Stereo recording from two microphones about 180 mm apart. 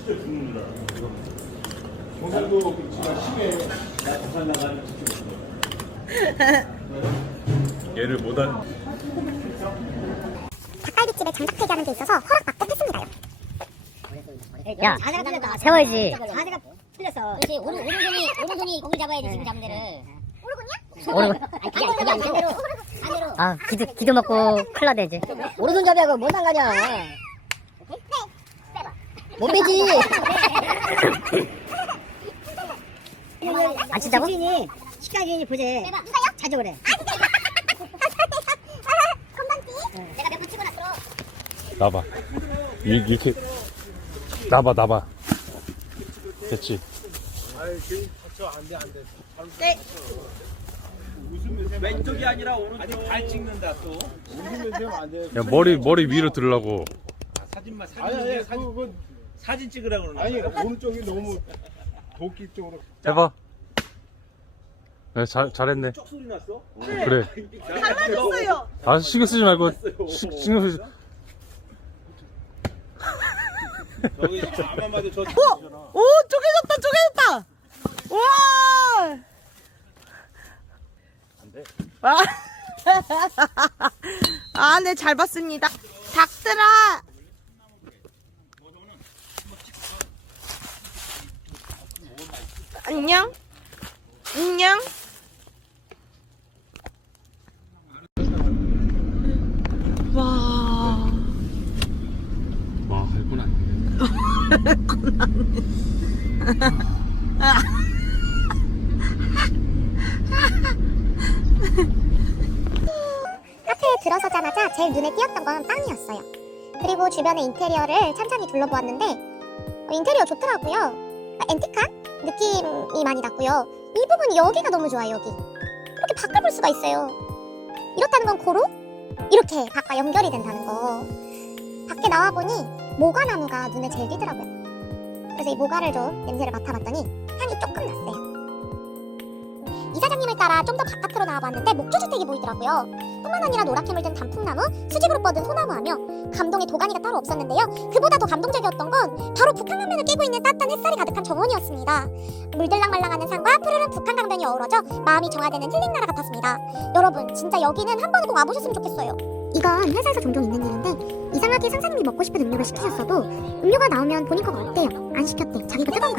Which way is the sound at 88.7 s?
65° left (ahead or behind).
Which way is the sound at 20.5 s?
10° left (ahead or behind).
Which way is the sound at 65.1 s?
20° left (ahead or behind).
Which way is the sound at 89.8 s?
15° left (ahead or behind).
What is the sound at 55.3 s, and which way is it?
Speech, 10° left (ahead or behind).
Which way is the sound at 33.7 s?
10° left (ahead or behind).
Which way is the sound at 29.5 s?
20° right (ahead or behind).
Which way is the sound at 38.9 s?
5° right (ahead or behind).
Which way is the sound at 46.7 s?
25° left (ahead or behind).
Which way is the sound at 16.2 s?
40° right (ahead or behind).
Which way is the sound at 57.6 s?
60° right (ahead or behind).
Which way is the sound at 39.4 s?
15° left (ahead or behind).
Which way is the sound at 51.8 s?
70° right (ahead or behind).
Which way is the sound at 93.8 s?
5° left (ahead or behind).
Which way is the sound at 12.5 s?
10° left (ahead or behind).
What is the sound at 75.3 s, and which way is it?
Speech, 15° right (ahead or behind).